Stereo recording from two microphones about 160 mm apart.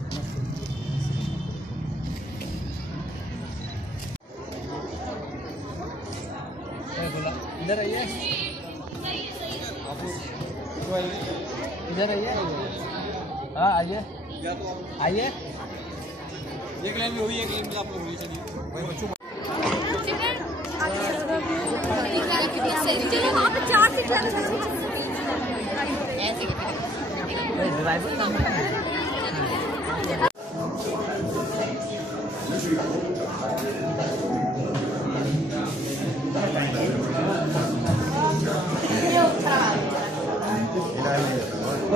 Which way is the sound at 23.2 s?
Centre (ahead or behind).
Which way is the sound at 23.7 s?
15° right (ahead or behind).